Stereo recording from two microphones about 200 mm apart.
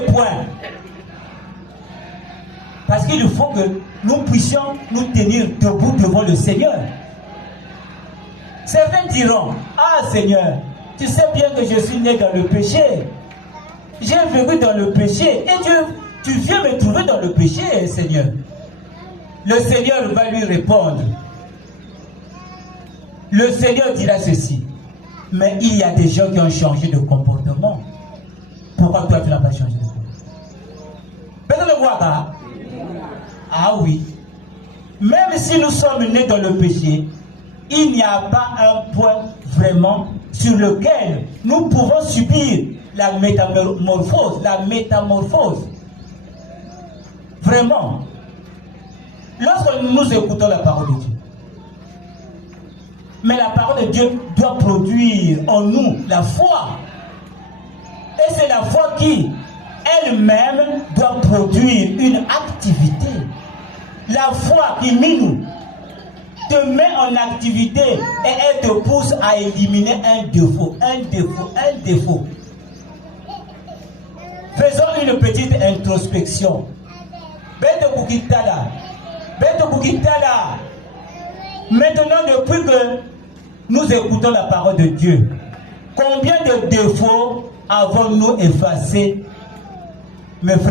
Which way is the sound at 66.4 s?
55° left (ahead or behind).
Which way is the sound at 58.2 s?
55° left (ahead or behind).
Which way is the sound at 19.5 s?
60° left (ahead or behind).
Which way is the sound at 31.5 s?
55° left (ahead or behind).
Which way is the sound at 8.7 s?
60° left (ahead or behind).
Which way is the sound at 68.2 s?
55° left (ahead or behind).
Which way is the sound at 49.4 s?
55° left (ahead or behind).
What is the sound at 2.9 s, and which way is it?
Speech, 60° left (ahead or behind).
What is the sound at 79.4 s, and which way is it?
Speech, 55° left (ahead or behind).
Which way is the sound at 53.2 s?
55° left (ahead or behind).